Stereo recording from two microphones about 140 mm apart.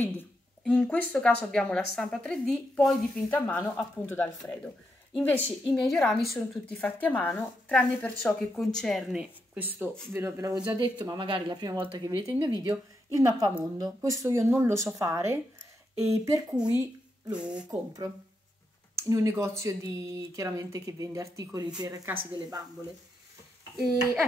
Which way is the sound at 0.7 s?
10° left (ahead or behind).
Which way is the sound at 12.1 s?
25° right (ahead or behind).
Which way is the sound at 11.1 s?
35° right (ahead or behind).